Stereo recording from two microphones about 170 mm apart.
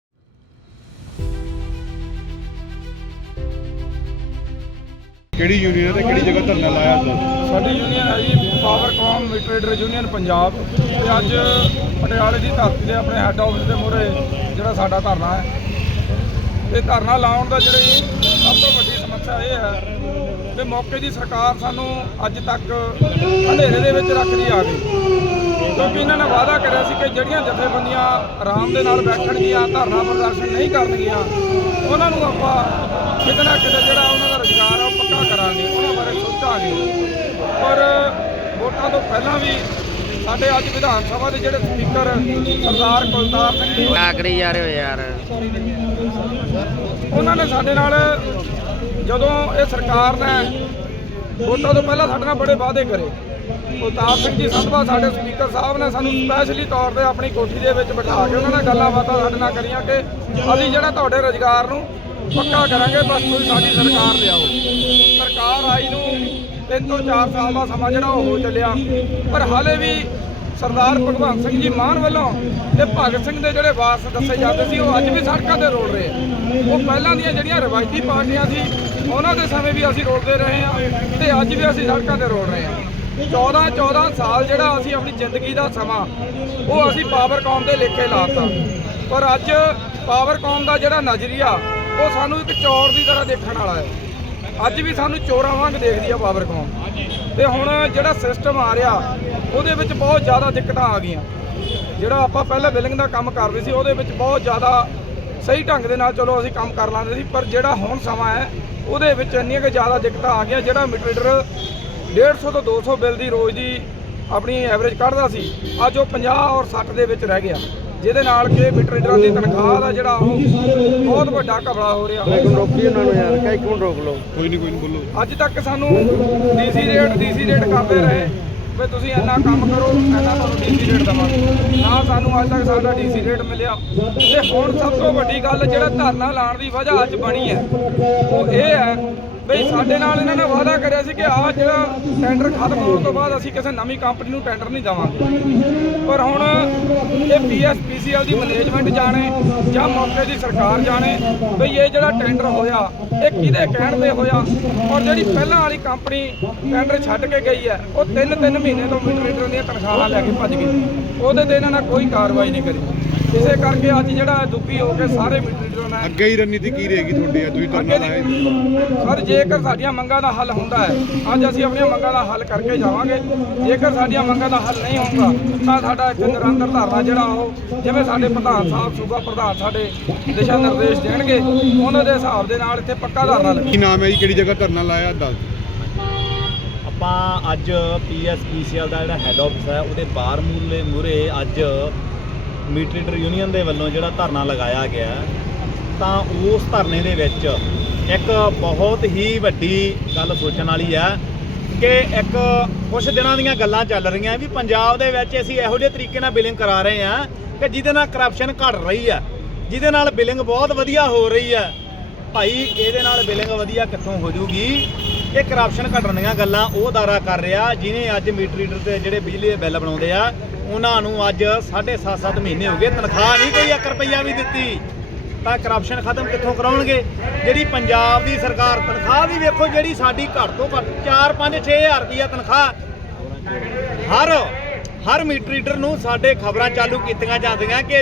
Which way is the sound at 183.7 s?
90° left.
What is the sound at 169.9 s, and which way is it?
Speech, 45° left (ahead or behind).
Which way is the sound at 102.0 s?
35° left (ahead or behind).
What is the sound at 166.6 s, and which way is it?
Speech, 90° left.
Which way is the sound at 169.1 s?
10° left (ahead or behind).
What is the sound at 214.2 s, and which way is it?
Speech, 5° left (ahead or behind).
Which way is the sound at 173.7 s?
10° left (ahead or behind).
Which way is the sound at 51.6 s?
35° left (ahead or behind).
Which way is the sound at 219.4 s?
5° left (ahead or behind).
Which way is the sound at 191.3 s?
40° left (ahead or behind).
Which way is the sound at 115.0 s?
30° left (ahead or behind).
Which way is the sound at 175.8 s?
10° left (ahead or behind).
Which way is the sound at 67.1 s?
35° left (ahead or behind).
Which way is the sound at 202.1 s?
10° left (ahead or behind).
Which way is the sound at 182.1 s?
10° left (ahead or behind).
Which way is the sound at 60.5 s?
35° left (ahead or behind).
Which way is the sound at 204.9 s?
35° left (ahead or behind).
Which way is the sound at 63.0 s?
20° left (ahead or behind).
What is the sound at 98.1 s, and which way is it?
Speech, 10° left (ahead or behind).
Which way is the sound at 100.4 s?
40° left (ahead or behind).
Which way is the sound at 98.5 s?
35° left (ahead or behind).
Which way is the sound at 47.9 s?
30° left (ahead or behind).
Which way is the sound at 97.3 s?
45° left (ahead or behind).